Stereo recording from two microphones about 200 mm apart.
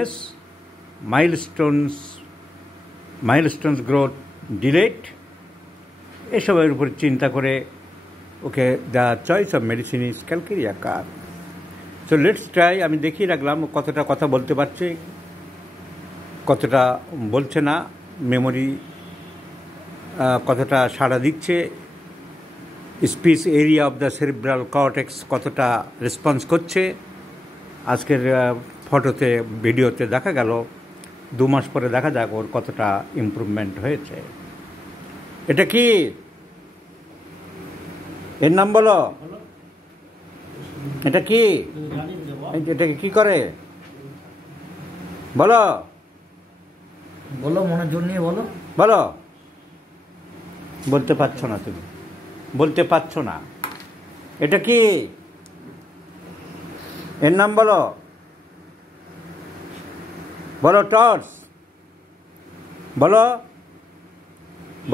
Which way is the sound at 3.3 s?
5° left (ahead or behind).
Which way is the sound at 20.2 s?
5° right (ahead or behind).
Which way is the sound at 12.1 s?
10° right (ahead or behind).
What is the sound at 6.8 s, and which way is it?
A man's voice, 5° left (ahead or behind).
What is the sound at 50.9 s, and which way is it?
Speech, 10° right (ahead or behind).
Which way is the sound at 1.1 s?
Centre (ahead or behind).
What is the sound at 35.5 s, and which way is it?
A man's voice, 10° right (ahead or behind).